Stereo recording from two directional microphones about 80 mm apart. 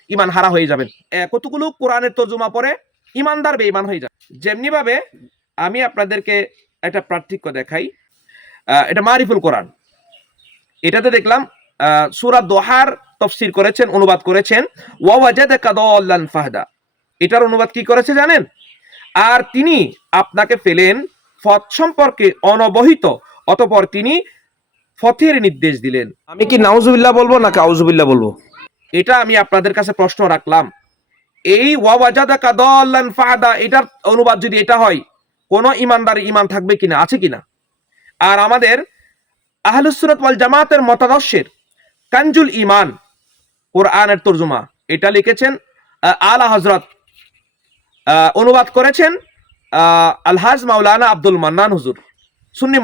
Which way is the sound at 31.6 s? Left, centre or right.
Right.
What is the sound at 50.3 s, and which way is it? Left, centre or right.
A man's voice, right.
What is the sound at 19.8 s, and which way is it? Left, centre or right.
Speech, right.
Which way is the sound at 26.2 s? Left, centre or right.
Left.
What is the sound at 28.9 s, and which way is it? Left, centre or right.
Speech, right.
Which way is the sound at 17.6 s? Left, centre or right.
Right.